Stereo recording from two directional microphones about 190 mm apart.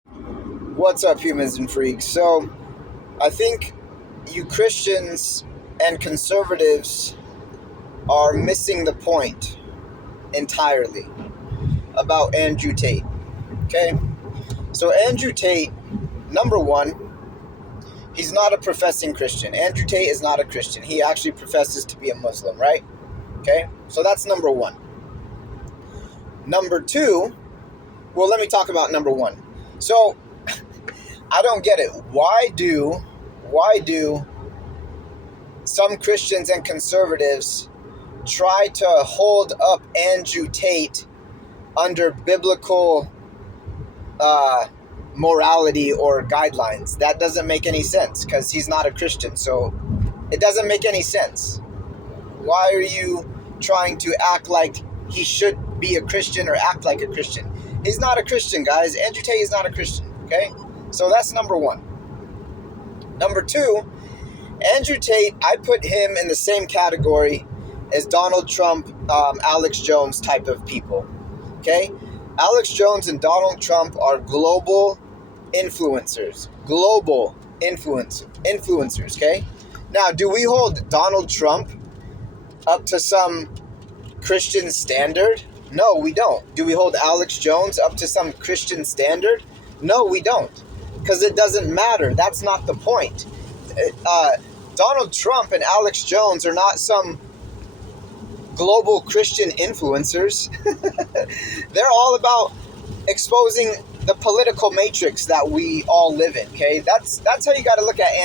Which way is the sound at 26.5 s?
25° right (ahead or behind).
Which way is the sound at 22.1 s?
25° right (ahead or behind).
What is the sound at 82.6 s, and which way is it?
Speech, 15° right (ahead or behind).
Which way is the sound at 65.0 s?
20° right (ahead or behind).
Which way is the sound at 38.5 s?
25° right (ahead or behind).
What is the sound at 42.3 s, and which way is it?
Speech, 15° right (ahead or behind).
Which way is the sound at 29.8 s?
25° right (ahead or behind).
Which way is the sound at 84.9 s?
25° right (ahead or behind).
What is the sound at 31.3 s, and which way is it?
Speech, 25° right (ahead or behind).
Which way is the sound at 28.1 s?
25° right (ahead or behind).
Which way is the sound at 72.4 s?
15° right (ahead or behind).